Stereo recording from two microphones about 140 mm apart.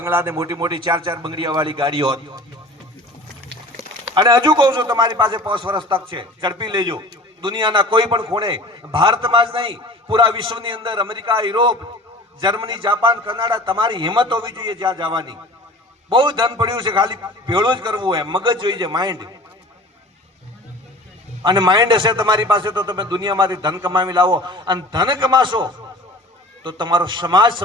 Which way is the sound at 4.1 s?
35° right (ahead or behind).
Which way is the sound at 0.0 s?
15° right (ahead or behind).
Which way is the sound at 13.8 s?
35° right (ahead or behind).